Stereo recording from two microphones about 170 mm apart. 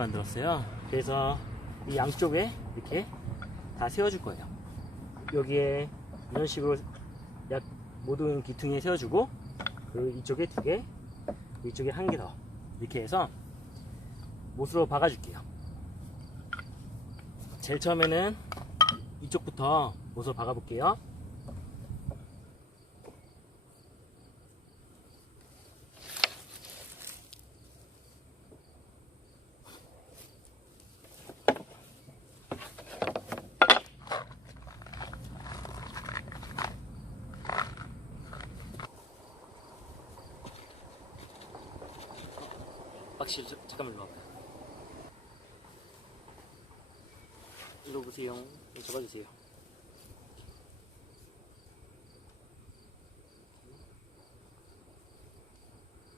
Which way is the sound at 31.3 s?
10° left (ahead or behind).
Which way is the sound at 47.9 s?
30° left (ahead or behind).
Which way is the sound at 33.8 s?
25° left (ahead or behind).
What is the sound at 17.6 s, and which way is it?
Speech, 20° left (ahead or behind).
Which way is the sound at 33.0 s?
Centre (ahead or behind).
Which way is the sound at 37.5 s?
20° left (ahead or behind).